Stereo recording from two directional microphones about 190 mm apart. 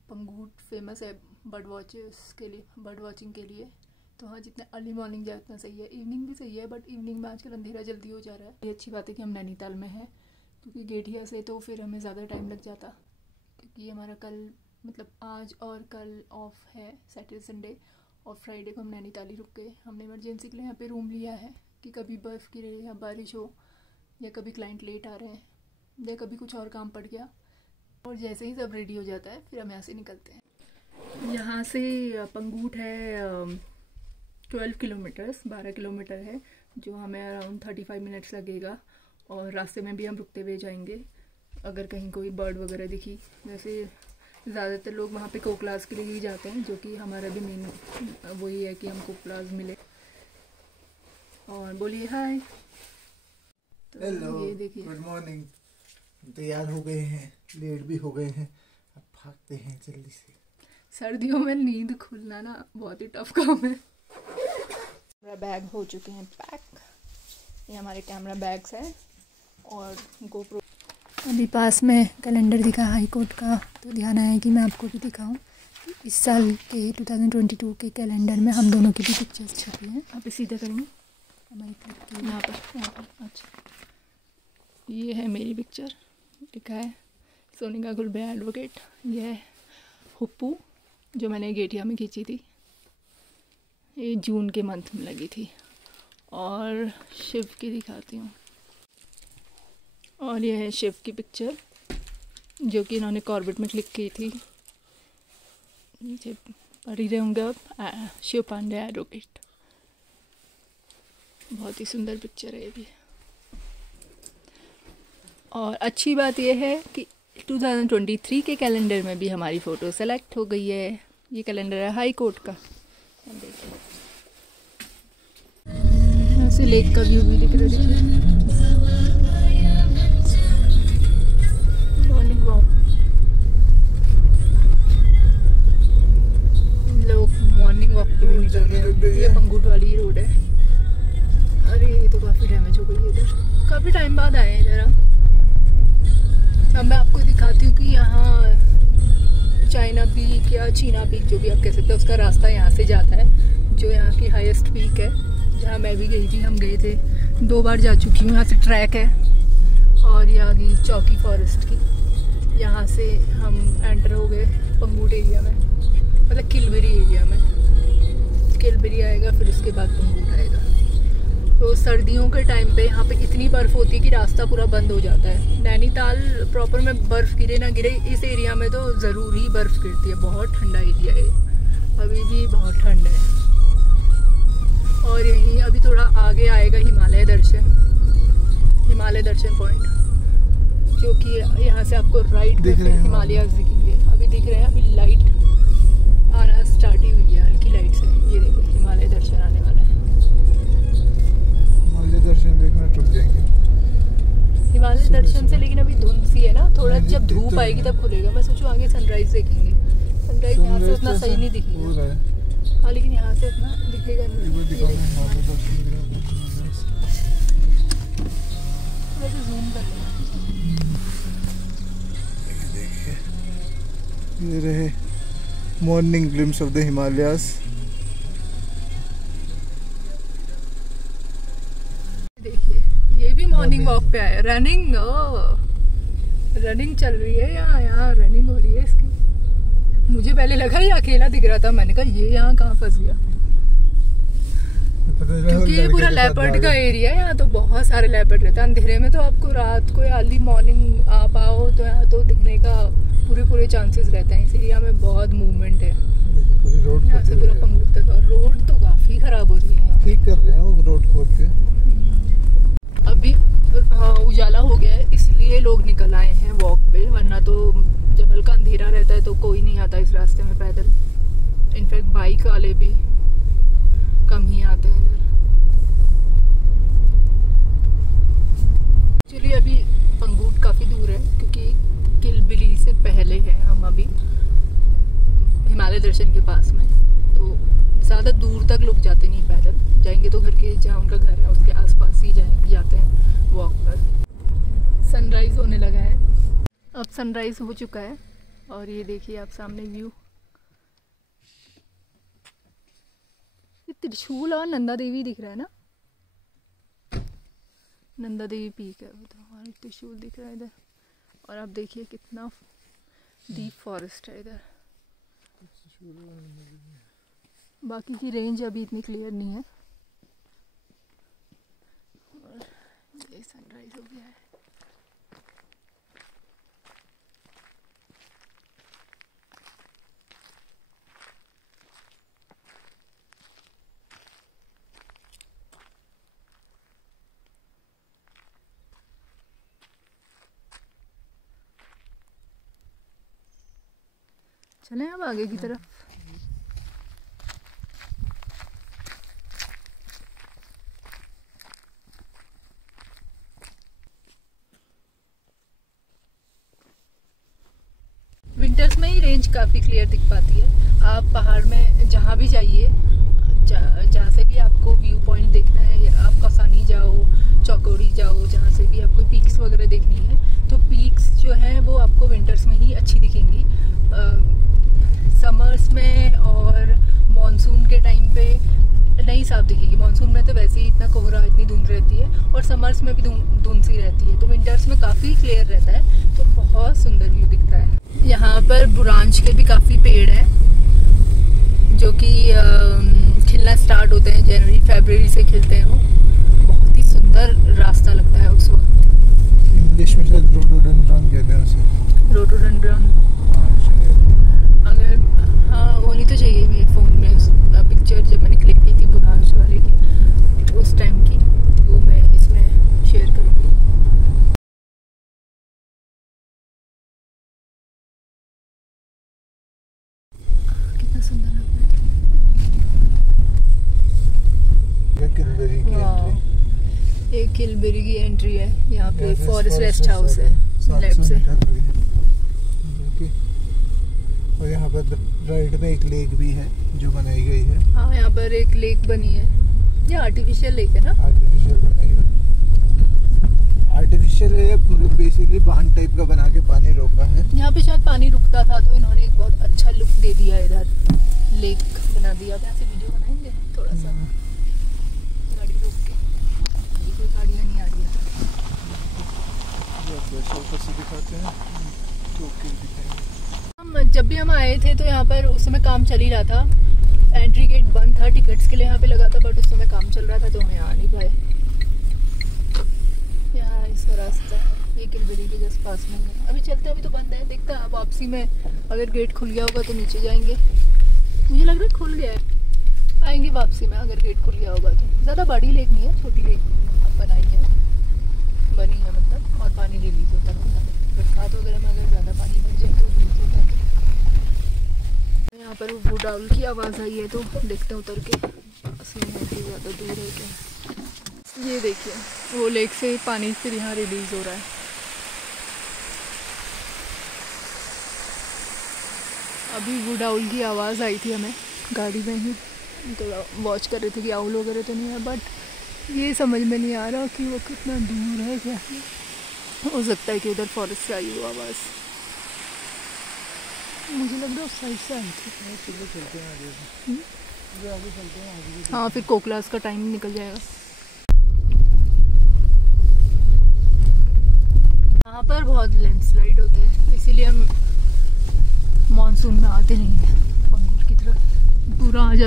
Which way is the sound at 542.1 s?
Centre (ahead or behind).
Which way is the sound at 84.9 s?
Centre (ahead or behind).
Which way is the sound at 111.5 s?
Centre (ahead or behind).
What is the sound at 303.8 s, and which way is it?
Speech, 15° left (ahead or behind).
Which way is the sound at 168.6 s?
5° left (ahead or behind).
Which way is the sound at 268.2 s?
5° right (ahead or behind).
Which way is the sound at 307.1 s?
55° left (ahead or behind).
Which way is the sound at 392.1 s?
Centre (ahead or behind).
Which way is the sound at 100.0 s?
Centre (ahead or behind).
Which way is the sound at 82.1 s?
Centre (ahead or behind).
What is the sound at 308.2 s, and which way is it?
Speech, 5° left (ahead or behind).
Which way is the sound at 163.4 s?
10° left (ahead or behind).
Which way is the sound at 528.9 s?
15° left (ahead or behind).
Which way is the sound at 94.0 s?
Centre (ahead or behind).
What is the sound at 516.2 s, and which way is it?
Speech, 10° left (ahead or behind).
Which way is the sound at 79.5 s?
40° left (ahead or behind).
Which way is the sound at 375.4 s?
5° left (ahead or behind).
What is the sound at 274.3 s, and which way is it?
Vehicle, centre (ahead or behind).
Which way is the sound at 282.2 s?
5° right (ahead or behind).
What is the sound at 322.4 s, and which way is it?
Sniff, 10° left (ahead or behind).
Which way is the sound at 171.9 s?
5° left (ahead or behind).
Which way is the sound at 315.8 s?
55° left (ahead or behind).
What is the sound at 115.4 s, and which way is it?
Speech, centre (ahead or behind).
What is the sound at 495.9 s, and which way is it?
Speech, centre (ahead or behind).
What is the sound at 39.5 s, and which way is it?
Speech, 10° left (ahead or behind).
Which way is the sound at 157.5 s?
Centre (ahead or behind).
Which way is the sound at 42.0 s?
15° right (ahead or behind).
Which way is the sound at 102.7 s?
Centre (ahead or behind).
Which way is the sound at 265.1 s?
10° right (ahead or behind).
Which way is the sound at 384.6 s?
Centre (ahead or behind).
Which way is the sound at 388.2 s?
Centre (ahead or behind).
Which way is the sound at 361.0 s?
5° left (ahead or behind).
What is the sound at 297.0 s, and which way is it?
A woman's voice, 5° left (ahead or behind).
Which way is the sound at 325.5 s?
10° left (ahead or behind).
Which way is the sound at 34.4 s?
10° left (ahead or behind).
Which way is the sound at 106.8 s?
5° right (ahead or behind).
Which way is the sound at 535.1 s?
Centre (ahead or behind).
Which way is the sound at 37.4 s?
10° left (ahead or behind).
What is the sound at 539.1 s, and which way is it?
Speech, 10° left (ahead or behind).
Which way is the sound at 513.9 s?
20° left (ahead or behind).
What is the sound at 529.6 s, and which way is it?
Speech, 5° right (ahead or behind).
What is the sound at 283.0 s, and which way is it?
Vehicle, centre (ahead or behind).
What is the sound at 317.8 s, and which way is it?
Speech, 20° left (ahead or behind).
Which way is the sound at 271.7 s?
Centre (ahead or behind).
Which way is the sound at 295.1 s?
20° left (ahead or behind).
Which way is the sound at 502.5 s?
Centre (ahead or behind).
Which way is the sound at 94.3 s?
5° right (ahead or behind).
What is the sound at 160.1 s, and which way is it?
Speech, 10° left (ahead or behind).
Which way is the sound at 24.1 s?
20° left (ahead or behind).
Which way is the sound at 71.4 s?
15° left (ahead or behind).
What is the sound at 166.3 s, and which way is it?
Vehicle, 10° left (ahead or behind).